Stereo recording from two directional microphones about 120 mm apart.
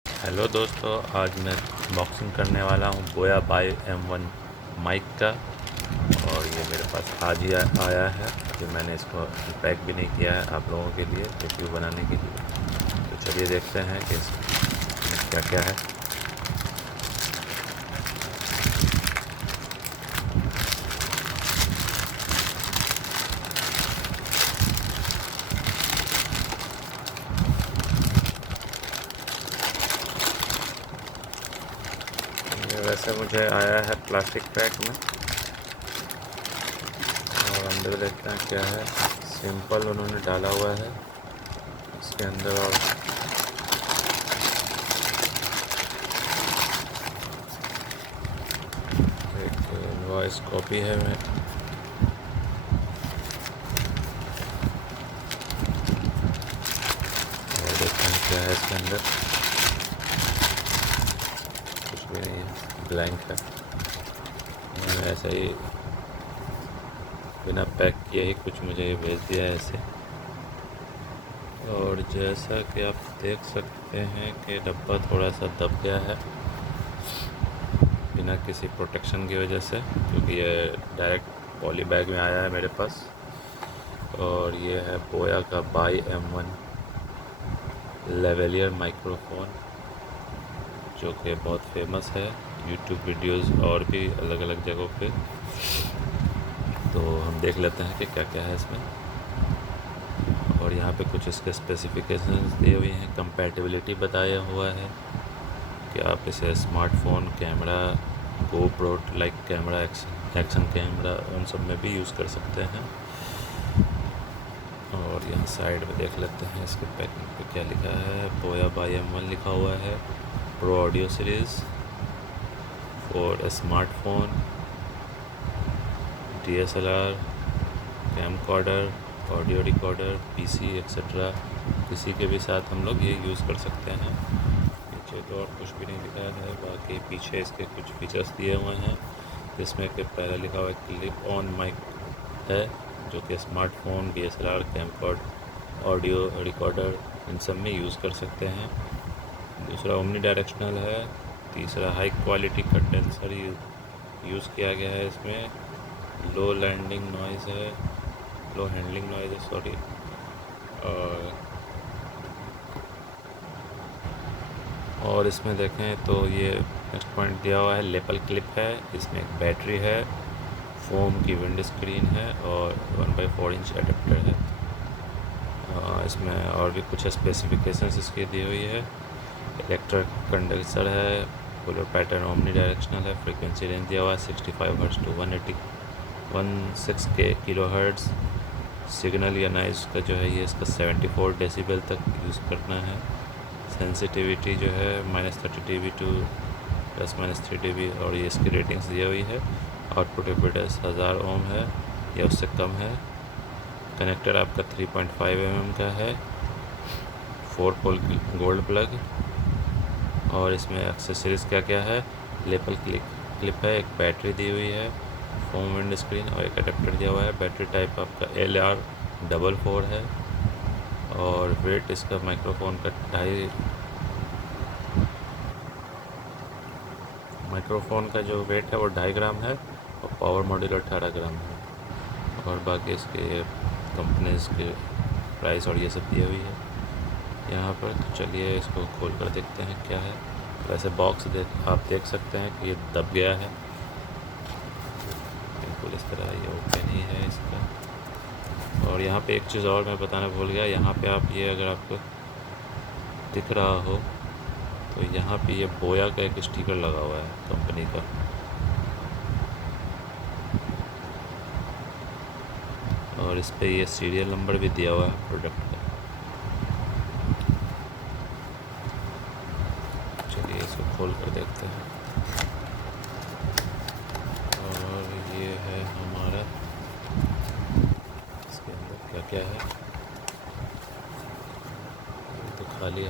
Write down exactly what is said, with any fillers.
Hello दोस्तों, आज मैं अनबॉक्सिंग करने वाला हूँ बोया बाय एम वन माइक का। और ये मेरे पास आज ही आया है कि मैंने इसको पैक भी नहीं किया है आप लोगों के लिए रिव्यू बनाने के लिए। तो चलिए देखते हैं कि इसमें क्या क्या है। वैसे मुझे आया है प्लास्टिक पैक में, और अंदर देखते हैं क्या है। सिंपल उन्होंने डाला हुआ है इसके अंदर, और एक इनवॉइस कॉपी है में और देखते हैं क्या है इसके अंदर। कुछ भी नहीं है, ब्लैंक है। मैंने ऐसे ही बिना पैक किए ही कुछ मुझे ये भेज दिया है ऐसे। और जैसा कि आप देख सकते हैं कि डब्बा थोड़ा सा दब गया है बिना किसी प्रोटेक्शन की वजह से, क्योंकि ये डायरेक्ट पॉली बैग में आया है मेरे पास। और ये है बोया का bye M one lavalier microphone, जो कि बहुत फेमस है यूट्यूब वीडियोस और भी अलग अलग जगहों पे। तो हम देख लेते हैं कि क्या क्या है इसमें। और यहाँ पे कुछ इसके स्पेसिफिकेशंस दिए हुए हैं, कंपैटिबिलिटी बताया हुआ है कि आप इसे smartphone camera, GoPro like camera, action camera, उन सब में भी यूज़ कर सकते हैं। और यहाँ साइड में देख लेते हैं इसके पैकिंग पे क्या लिखा है। बोया बाय एम वन लिखा हुआ है, pro audio series for smartphone, D S L R, camcorder, audio recorder, PC etcetera, किसी के भी साथ हम लोग ये यूज़ कर सकते हैं। नीचे तो और कुछ भी नहीं लिखा है, बाकी पीछे इसके कुछ फीचर्स दिए हुए हैं, जिसमें कि पहले लिखा हुआ है क्लिप ऑन माइक है, जो कि smartphone, D S L R, कैमकॉर्ड, audio recorder इन सब में यूज़ कर सकते हैं। दूसरा ओमनी डायरेक्शनल है। तीसरा हाई क्वालिटी कंडेंसर यूज़ किया गया है इसमें। लो लैंडिंग नॉइज़ है, लो हैंडलिंग नॉइज़ है सॉरी। और और इसमें देखें तो ये नेक्स्ट पॉइंट दिया हुआ है, लेपल क्लिप है, इसमें एक बैटरी है, फोम की विंड स्क्रीन है और one by four inch adapter है। आ, इसमें और भी कुछ स्पेसिफिकेशंस इसकी दी हुई है। इलेक्ट्रिक कंडेंसर है, पोलर पैटर्न ओमनी डायरेक्शनल है, फ्रीक्वेंसी रेंज दिया हुआ है sixty five hertz to one eighty one six के किलो हर्ट्ज। सिग्नल या नॉइज़ का जो है ये इसका सेवेंटी फोर डेसिबल तक यूज़ करना है। सेंसिटिविटी जो है minus thirty D B two plus minus three D B, और ये इसकी रेटिंग्स दी हुई है। आउटपुट इम्पीडेंस हज़ार ओम है या उससे कम है। कनेक्टर आपका three point five M M का है, फोर पोल गोल्ड प्लग। और इसमें एक्सेसरीज़ क्या क्या है, लेपल क्लिप क्लिप है, एक बैटरी दी हुई है, फोम विंड स्क्रीन और एक अडेप्टर दिया हुआ है। बैटरी टाइप आपका एल आर डबल फोर है। और वेट इसका माइक्रोफोन का ढाई माइक्रोफोन का जो वेट है वो ढाई ग्राम है, और पावर मॉड्यूल अठारह ग्राम है। और बाकी इसके कंपनीज के प्राइस और ये सब दी हुई है यहाँ पर। तो चलिए इसको खोल कर देखते हैं क्या है। वैसे बॉक्स देख आप देख सकते हैं कि ये दब गया है बिल्कुल इस तरह, ये ओपन ही है इसका। और यहाँ पे एक चीज़ और मैं बताना भूल गया, यहाँ पे आप ये अगर आपको दिख रहा हो तो यहाँ पे ये बोया का एक स्टिकर लगा हुआ है कंपनी का। और इस पे ये सीरियल नंबर भी दिया हुआ है प्रोडक्ट का। चलिए इसको खोल कर देखते हैं। और ये है हमारा, इसके अंदर क्या क्या है, तो खाली है।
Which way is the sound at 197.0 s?
55° left (ahead or behind).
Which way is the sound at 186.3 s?
65° left (ahead or behind).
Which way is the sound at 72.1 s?
90° left.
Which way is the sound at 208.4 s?
65° left (ahead or behind).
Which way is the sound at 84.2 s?
40° left (ahead or behind).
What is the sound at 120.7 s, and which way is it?
Speech, 80° left.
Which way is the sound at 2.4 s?
20° left (ahead or behind).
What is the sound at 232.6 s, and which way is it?
Speech, 50° left (ahead or behind).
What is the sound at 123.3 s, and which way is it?
Speech, 70° left (ahead or behind).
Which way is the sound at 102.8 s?
55° left (ahead or behind).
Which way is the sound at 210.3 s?
55° left (ahead or behind).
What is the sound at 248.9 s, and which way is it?
Speech, 80° left.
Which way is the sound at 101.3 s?
70° left (ahead or behind).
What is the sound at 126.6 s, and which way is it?
Speech, 80° left.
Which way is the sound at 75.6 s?
45° left (ahead or behind).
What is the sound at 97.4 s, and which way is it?
Speech, 60° left (ahead or behind).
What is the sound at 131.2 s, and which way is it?
Speech, 50° left (ahead or behind).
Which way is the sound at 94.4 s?
65° left (ahead or behind).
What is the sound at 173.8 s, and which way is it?
Speech, 70° left (ahead or behind).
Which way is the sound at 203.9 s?
55° left (ahead or behind).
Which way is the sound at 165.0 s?
60° left (ahead or behind).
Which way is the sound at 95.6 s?
85° left.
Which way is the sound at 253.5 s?
65° left (ahead or behind).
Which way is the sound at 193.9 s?
60° left (ahead or behind).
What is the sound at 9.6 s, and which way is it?
Speech, 20° left (ahead or behind).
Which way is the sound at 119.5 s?
65° left (ahead or behind).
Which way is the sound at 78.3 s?
65° left (ahead or behind).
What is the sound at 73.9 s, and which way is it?
Speech, 90° left.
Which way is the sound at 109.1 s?
60° left (ahead or behind).